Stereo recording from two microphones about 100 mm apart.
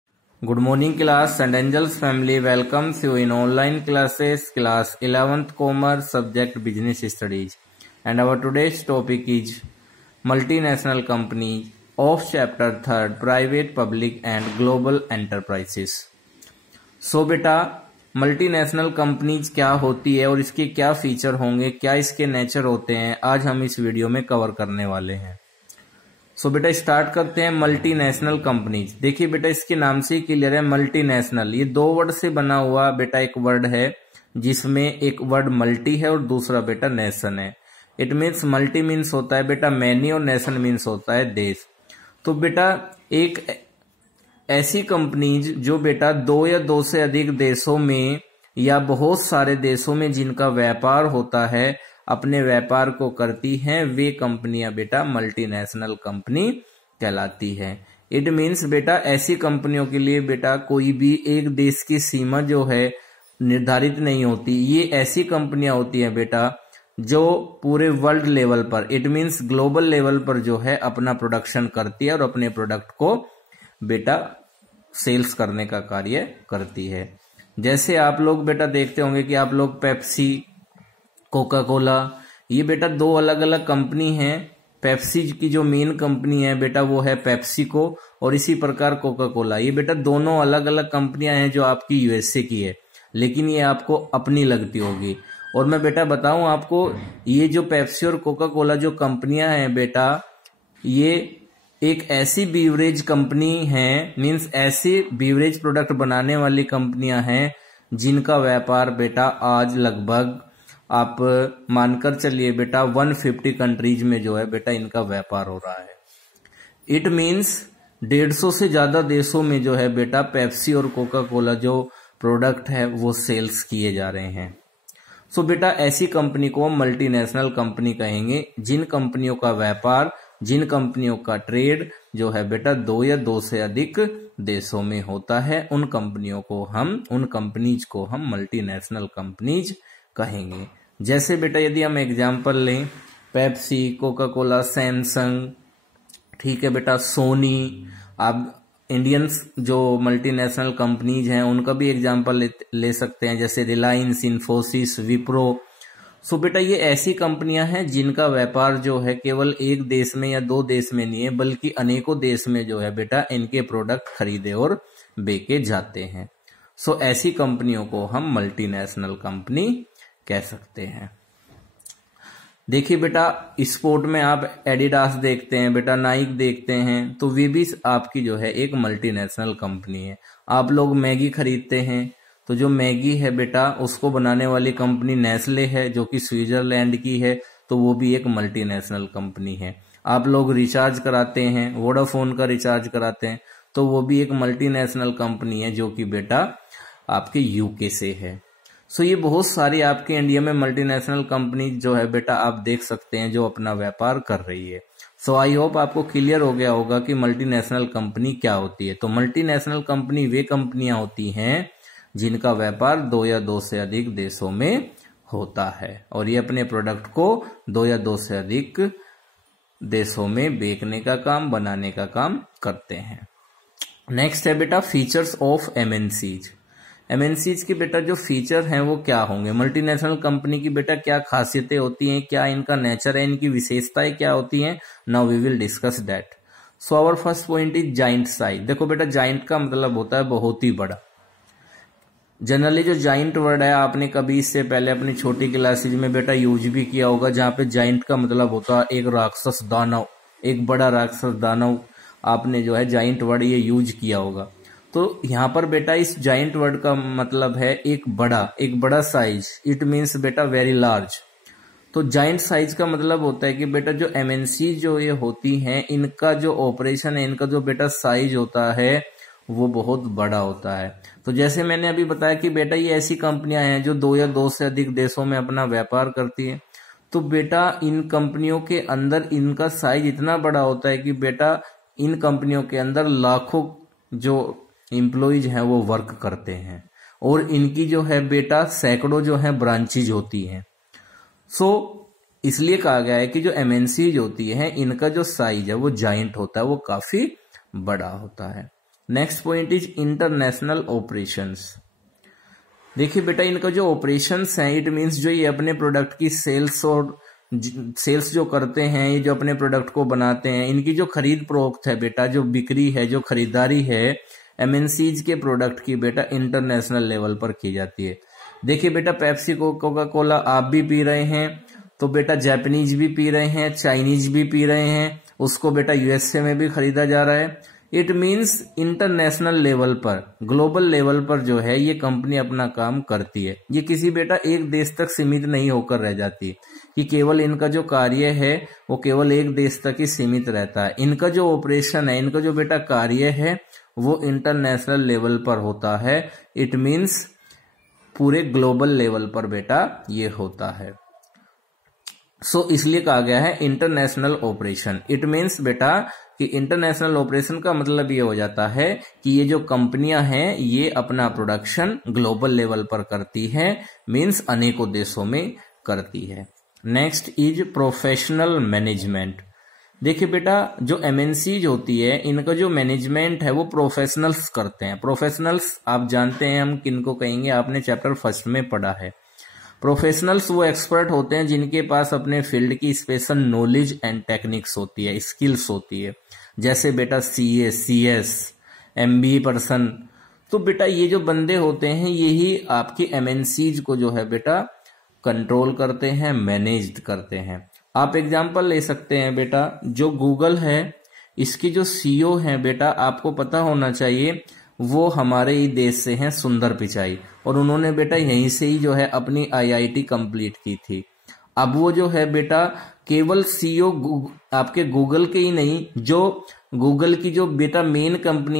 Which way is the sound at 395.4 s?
40° left (ahead or behind).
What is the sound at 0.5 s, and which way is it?
Speech, 30° left (ahead or behind).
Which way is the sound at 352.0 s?
35° left (ahead or behind).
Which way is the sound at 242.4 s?
35° left (ahead or behind).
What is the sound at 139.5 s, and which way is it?
Speech, 30° left (ahead or behind).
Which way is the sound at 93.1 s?
35° left (ahead or behind).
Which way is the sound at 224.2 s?
35° left (ahead or behind).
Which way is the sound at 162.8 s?
30° left (ahead or behind).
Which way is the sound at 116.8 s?
30° left (ahead or behind).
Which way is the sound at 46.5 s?
30° left (ahead or behind).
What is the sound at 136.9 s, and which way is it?
Speech, 20° left (ahead or behind).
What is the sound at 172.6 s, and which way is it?
Speech, 35° left (ahead or behind).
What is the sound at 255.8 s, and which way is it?
Speech, 35° left (ahead or behind).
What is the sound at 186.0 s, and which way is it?
Speech, 30° left (ahead or behind).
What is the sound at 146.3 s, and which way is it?
Speech, 30° left (ahead or behind).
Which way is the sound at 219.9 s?
30° left (ahead or behind).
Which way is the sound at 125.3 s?
35° left (ahead or behind).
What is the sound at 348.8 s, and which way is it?
Speech, 35° left (ahead or behind).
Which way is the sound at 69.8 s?
30° left (ahead or behind).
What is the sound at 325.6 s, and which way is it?
Speech, 35° left (ahead or behind).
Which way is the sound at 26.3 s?
30° left (ahead or behind).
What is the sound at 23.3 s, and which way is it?
Speech, 35° left (ahead or behind).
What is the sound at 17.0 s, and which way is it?
Speech, 30° left (ahead or behind).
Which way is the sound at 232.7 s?
30° left (ahead or behind).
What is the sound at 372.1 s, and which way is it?
Speech, 40° left (ahead or behind).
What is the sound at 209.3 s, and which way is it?
Speech, 35° left (ahead or behind).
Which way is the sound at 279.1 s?
35° left (ahead or behind).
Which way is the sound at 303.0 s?
35° left (ahead or behind).